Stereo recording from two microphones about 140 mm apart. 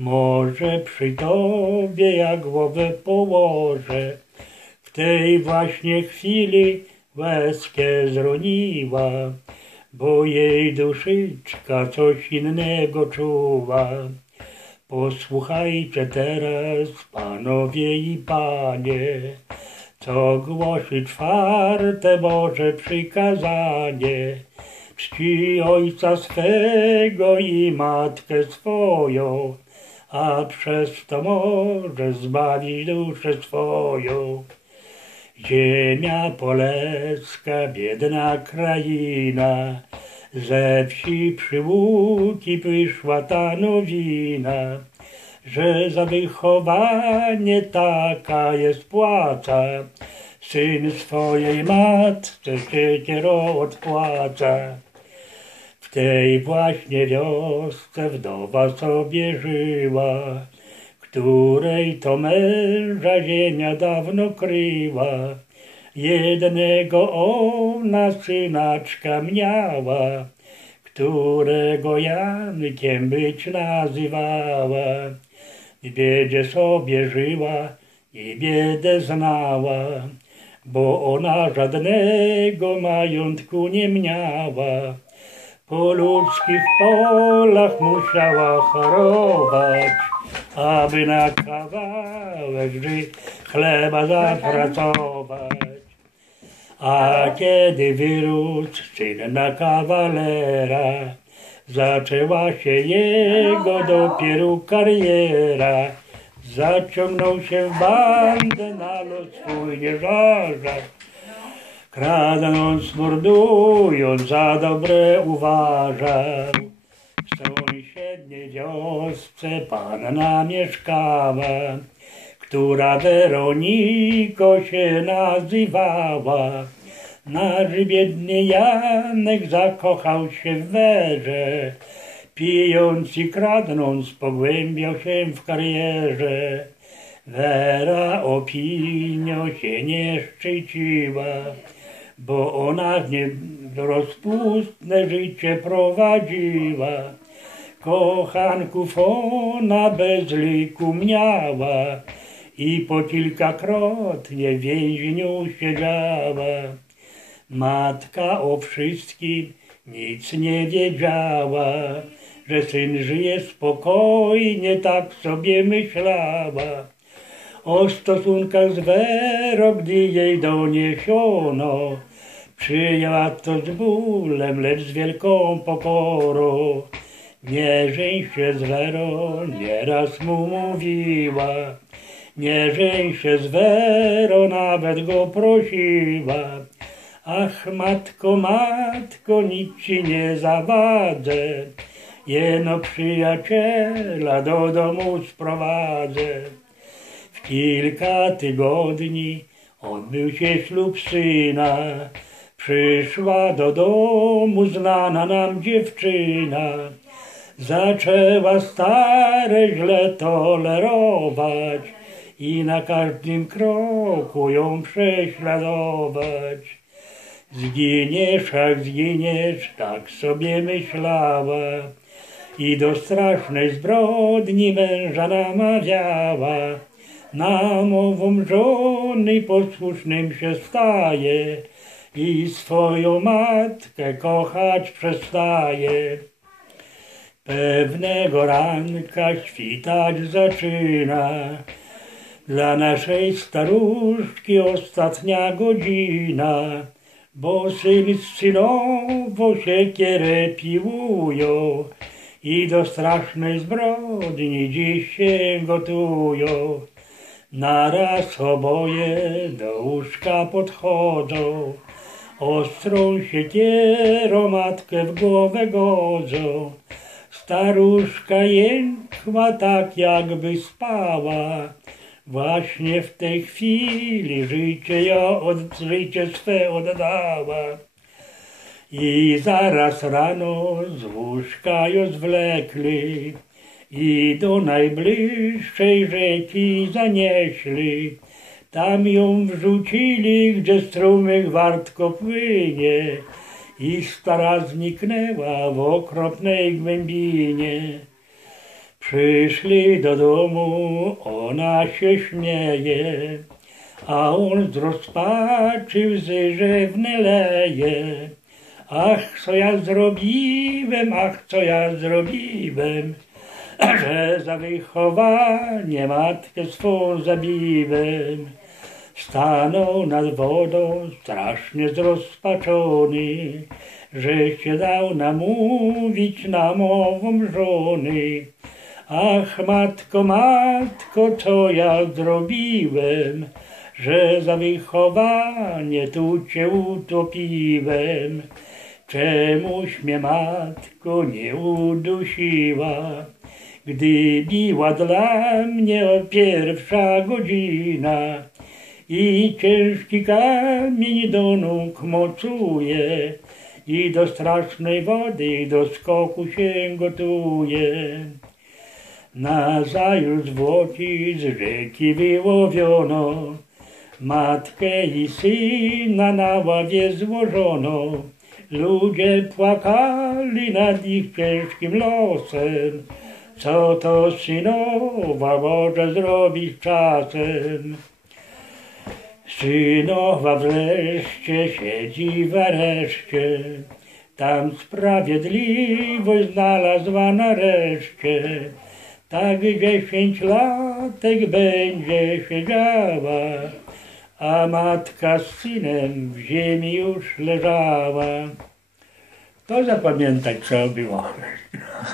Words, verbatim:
Może przy tobie ja głowę położę, w tej właśnie chwili łaskę zroniła, bo jej duszyczka coś innego czuwa. Posłuchajcie teraz, panowie i panie, co głosi czwarte Boże przykazanie. Czci ojca swego i matkę swoją, a przez to może zbawić duszę swoją. Ziemia poleska, biedna kraina, ze wsi przyłuki wyszła ta nowina, że za wychowanie taka jest płaca. Syn swojej matce przecież odpłaca. W tej właśnie wiosce wdowa sobie żyła, której to męża ziemia dawno kryła. Jednego ona synaczka miała, którego Jankiem być nazywała. W biedzie sobie żyła i biedę znała, bo ona żadnego majątku nie miała. Po ludzkich polach musiała chorować, aby na kawałek chleba zapracować. A kiedy wyrósł syn na kawalera, zaczęła się jego dopiero kariera. Zaciągnął się w bandę, na los swój nie żarza, kradnąc, mordując, za dobre uważał. W sąsiedniej wiosce panna mieszkała, która Weroniko się nazywała. Nasz biedny Janek zakochał się w Werze, pijąc i kradnąc pogłębiał się w karierze. Wera opinią się nie szczyciła, bo ona nie rozpustne życie prowadziła. Kochanków ona bez liku miała i po kilkakrotnie w więzieniu siedziała. Matka o wszystkim nic nie wiedziała, że syn żyje spokojnie, tak sobie myślała. O stosunkach z Werą, gdy jej doniesiono, przyjęła to z bólem, lecz z wielką pokorą. Nie żeń się z Werą, nieraz mu mówiła, nie żeń się z Werą, nawet go prosiła. Ach, matko, matko, nic ci nie zawadzę, jeno przyjaciela do domu sprowadzę. W kilka tygodni odbył się ślub syna, przyszła do domu znana nam dziewczyna. Zaczęła stare źle tolerować i na każdym kroku ją prześladować. Zginiesz, ach zginiesz, tak sobie myślała i do strasznej zbrodni męża namawiała. Namowom żony posłusznym się staje i swoją matkę kochać przestaje. Pewnego ranka świtać zaczyna, dla naszej staruszki ostatnia godzina, bo syn z synowo siekierę piłują i do strasznej zbrodni dziś się gotują. Naraz oboje do łóżka podchodzą, ostrą siekierą matkę w głowę godzą. Staruszka jękła tak, jakby spała. Właśnie w tej chwili życie ja od, życie swe oddała. I zaraz rano z łóżka ją zwlekli i do najbliższej rzeki zanieśli. Tam ją wrzucili, gdzie strumyk wartko płynie i stara zniknęła w okropnej głębinie. Przyszli do domu, ona się śmieje, a on z rozpaczy łzy rzewne leje. Ach, co ja zrobiłem, ach, co ja zrobiłem, że za wychowanie matkę swą zabiłem. Stanął nad wodą strasznie zrozpaczony, że się dał namówić namowom żony. Ach, matko, matko, co ja zrobiłem, że za wychowanie tu cię utopiłem. Czemuś mnie matko nie udusiła, gdy biła dla mnie pierwsza godzina i ciężki kamień do nóg mocuje i do strasznej wody do skoku się gotuje. Nazajutrz zwłoki z rzeki wyłowiono, matkę i syna na ławie złożono. Ludzie płakali nad ich ciężkim losem, co to synowa może zrobić czasem. Synowa wreszcie siedzi w areszcie, tam sprawiedliwość znalazła nareszcie. Tak dziesięć latek będzie siedziała, a matka z synem w ziemi już leżała. To zapamiętać trzeba było.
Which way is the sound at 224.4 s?
55° right (ahead or behind).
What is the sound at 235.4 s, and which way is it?
Mantra, 50° right (ahead or behind).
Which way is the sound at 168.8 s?
55° right (ahead or behind).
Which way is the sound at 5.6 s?
55° right (ahead or behind).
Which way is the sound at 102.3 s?
55° right (ahead or behind).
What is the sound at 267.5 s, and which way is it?
Speech, 55° right (ahead or behind).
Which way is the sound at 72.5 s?
55° right (ahead or behind).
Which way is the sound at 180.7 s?
55° right (ahead or behind).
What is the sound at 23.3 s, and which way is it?
Speech, 5° right (ahead or behind).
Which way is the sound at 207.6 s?
60° right (ahead or behind).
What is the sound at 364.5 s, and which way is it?
Mantra, 55° right (ahead or behind).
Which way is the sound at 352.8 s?
55° right (ahead or behind).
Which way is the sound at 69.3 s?
50° right (ahead or behind).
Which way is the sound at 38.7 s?
55° right (ahead or behind).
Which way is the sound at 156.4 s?
55° right (ahead or behind).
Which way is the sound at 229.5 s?
55° right (ahead or behind).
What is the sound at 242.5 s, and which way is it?
Speech, 55° right (ahead or behind).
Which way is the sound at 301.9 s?
55° right (ahead or behind).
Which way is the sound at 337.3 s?
60° right (ahead or behind).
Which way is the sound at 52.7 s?
55° right (ahead or behind).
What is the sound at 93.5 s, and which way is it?
Music, 60° right (ahead or behind).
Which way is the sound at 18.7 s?
50° right (ahead or behind).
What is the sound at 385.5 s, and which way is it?
Speech, 60° right (ahead or behind).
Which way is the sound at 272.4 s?
55° right (ahead or behind).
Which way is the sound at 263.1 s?
55° right (ahead or behind).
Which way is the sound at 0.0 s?
5° right (ahead or behind).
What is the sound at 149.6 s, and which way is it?
Mantra, 55° right (ahead or behind).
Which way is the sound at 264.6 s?
55° right (ahead or behind).